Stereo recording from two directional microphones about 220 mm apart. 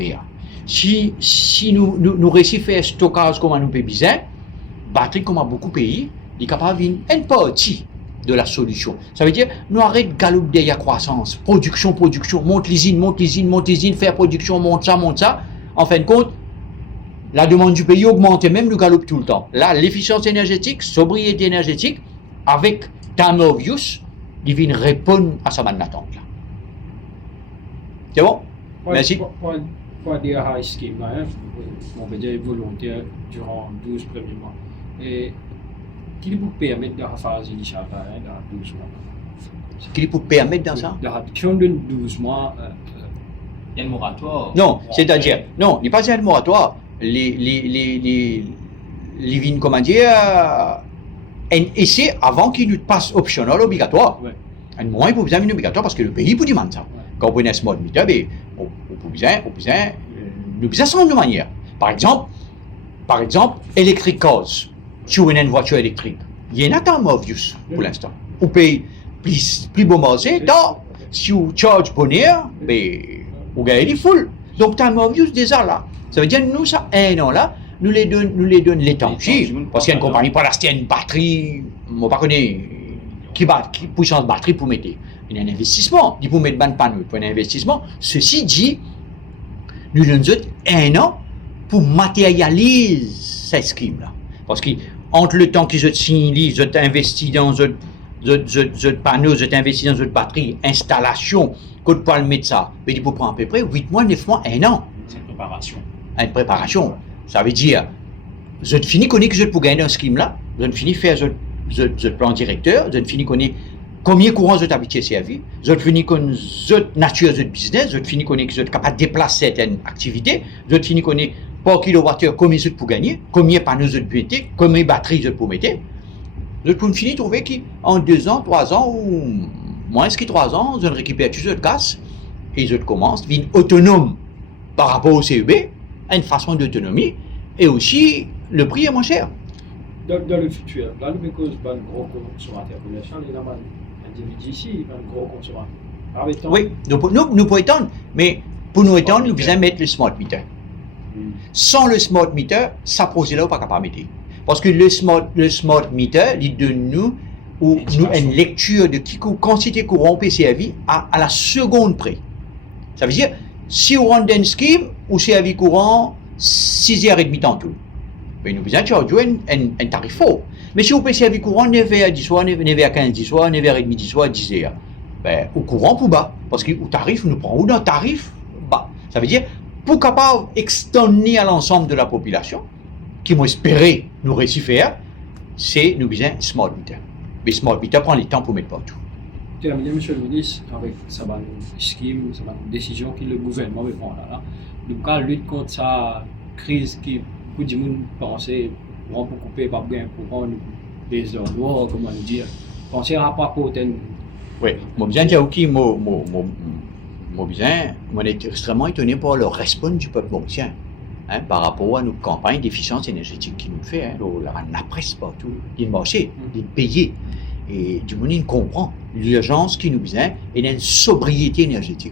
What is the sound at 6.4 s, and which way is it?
Speech, 35° left (ahead or behind).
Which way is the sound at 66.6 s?
40° left (ahead or behind).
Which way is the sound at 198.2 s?
50° right (ahead or behind).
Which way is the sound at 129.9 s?
40° left (ahead or behind).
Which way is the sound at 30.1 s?
55° right (ahead or behind).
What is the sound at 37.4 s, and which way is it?
Speech, 50° right (ahead or behind).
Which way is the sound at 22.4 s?
40° left (ahead or behind).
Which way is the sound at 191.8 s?
55° right (ahead or behind).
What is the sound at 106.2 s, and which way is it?
Speech, 40° left (ahead or behind).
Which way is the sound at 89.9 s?
35° left (ahead or behind).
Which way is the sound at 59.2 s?
40° left (ahead or behind).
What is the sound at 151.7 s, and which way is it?
A man's voice, 40° left (ahead or behind).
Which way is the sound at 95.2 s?
40° left (ahead or behind).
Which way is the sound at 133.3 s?
40° left (ahead or behind).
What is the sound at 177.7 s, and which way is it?
Speech, 40° left (ahead or behind).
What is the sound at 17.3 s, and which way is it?
Speech, 40° left (ahead or behind).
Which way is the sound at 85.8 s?
35° left (ahead or behind).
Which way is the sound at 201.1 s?
50° right (ahead or behind).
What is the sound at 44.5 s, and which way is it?
Speech, 40° left (ahead or behind).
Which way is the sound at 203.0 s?
50° right (ahead or behind).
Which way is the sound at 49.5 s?
40° left (ahead or behind).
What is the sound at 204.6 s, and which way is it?
Speech, 40° left (ahead or behind).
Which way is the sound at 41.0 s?
50° right (ahead or behind).